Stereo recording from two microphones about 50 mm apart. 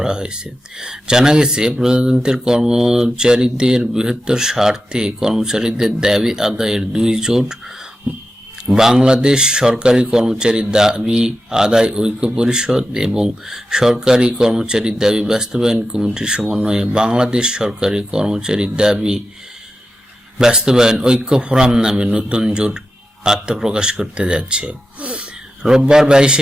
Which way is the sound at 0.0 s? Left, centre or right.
Centre.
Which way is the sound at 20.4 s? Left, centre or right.
Centre.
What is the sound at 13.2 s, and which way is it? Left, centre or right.
Speech, centre.